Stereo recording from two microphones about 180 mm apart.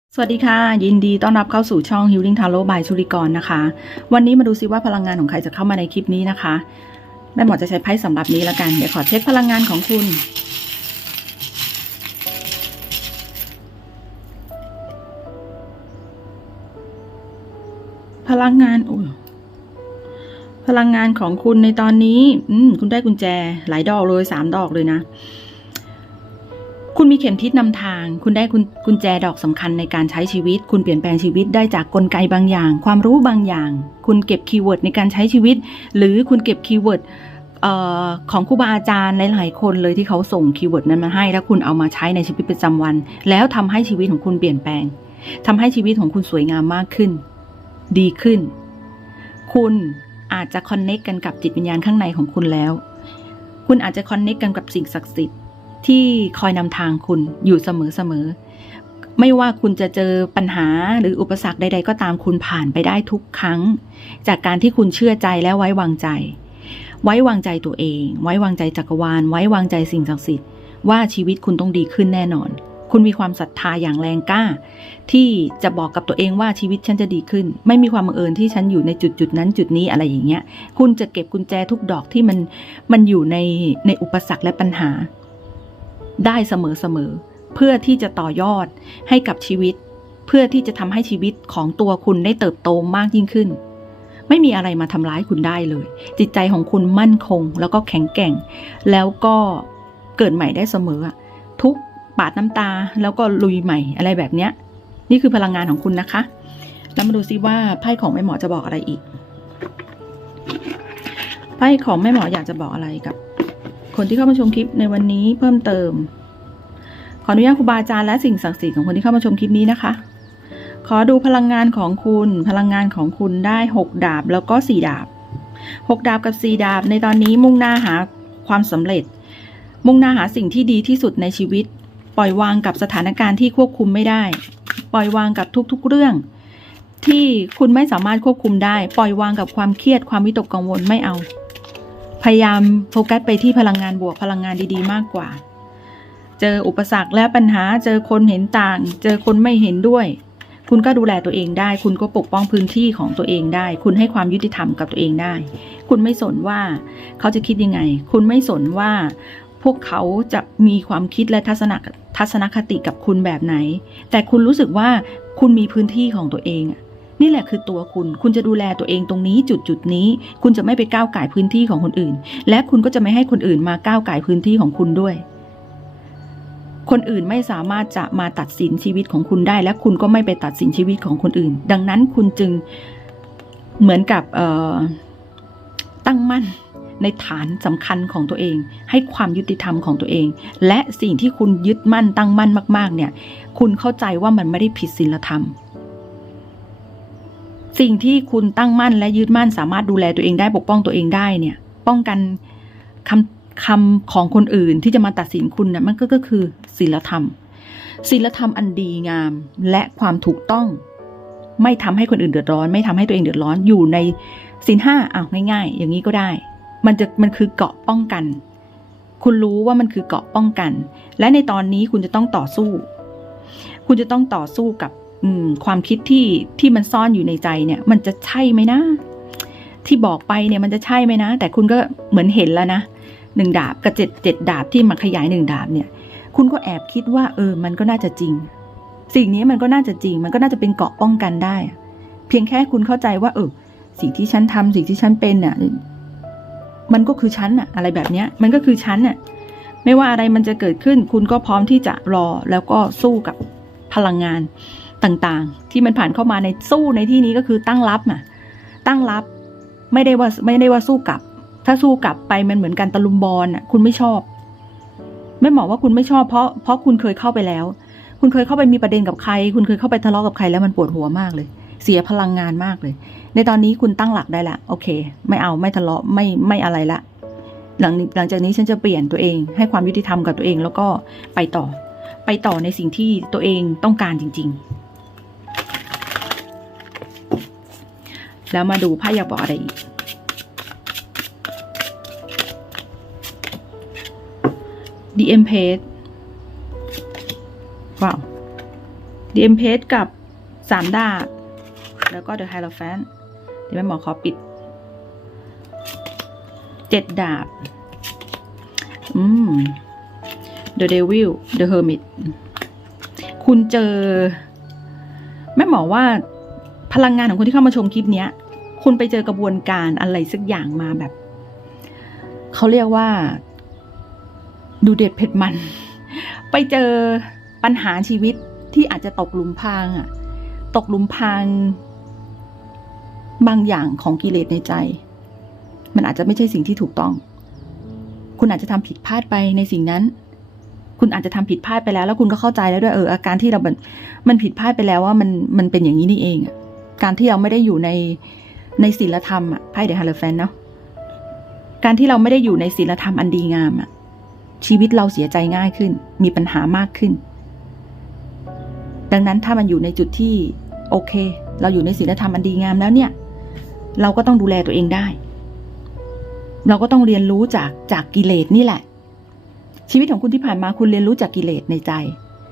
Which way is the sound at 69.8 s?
5° right (ahead or behind).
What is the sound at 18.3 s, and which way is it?
Speech, centre (ahead or behind).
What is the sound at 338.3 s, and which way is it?
A woman's voice, 20° right (ahead or behind).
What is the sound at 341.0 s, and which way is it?
A woman's voice, 10° right (ahead or behind).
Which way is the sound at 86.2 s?
5° right (ahead or behind).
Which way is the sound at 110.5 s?
Centre (ahead or behind).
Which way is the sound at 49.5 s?
5° right (ahead or behind).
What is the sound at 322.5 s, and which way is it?
Speech, 20° right (ahead or behind).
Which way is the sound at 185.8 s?
5° right (ahead or behind).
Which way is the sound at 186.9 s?
5° right (ahead or behind).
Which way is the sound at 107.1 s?
40° left (ahead or behind).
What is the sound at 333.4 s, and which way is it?
A woman's voice, 15° right (ahead or behind).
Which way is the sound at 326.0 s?
5° right (ahead or behind).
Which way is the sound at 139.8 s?
10° right (ahead or behind).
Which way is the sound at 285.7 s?
5° left (ahead or behind).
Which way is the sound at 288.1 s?
5° right (ahead or behind).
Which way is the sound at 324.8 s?
20° right (ahead or behind).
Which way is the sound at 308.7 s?
5° right (ahead or behind).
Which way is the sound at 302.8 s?
5° right (ahead or behind).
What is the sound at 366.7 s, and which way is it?
Speech, 10° right (ahead or behind).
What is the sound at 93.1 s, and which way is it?
Speech, 5° right (ahead or behind).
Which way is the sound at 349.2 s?
15° right (ahead or behind).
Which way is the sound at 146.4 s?
Centre (ahead or behind).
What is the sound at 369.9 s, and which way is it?
Speech, 15° right (ahead or behind).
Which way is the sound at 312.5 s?
10° right (ahead or behind).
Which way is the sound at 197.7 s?
10° right (ahead or behind).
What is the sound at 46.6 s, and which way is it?
Speech, 10° right (ahead or behind).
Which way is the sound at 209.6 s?
15° right (ahead or behind).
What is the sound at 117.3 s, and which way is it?
A woman's voice, 5° right (ahead or behind).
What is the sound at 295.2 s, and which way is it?
Speech, 5° right (ahead or behind).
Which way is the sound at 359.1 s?
15° right (ahead or behind).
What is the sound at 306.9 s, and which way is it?
Speech, 10° right (ahead or behind).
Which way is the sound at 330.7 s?
10° right (ahead or behind).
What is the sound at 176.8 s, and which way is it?
A woman's voice, 5° right (ahead or behind).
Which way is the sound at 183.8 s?
5° right (ahead or behind).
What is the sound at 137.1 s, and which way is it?
A woman's voice, 10° right (ahead or behind).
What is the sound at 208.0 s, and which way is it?
A woman's voice, 25° left (ahead or behind).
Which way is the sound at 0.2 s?
Centre (ahead or behind).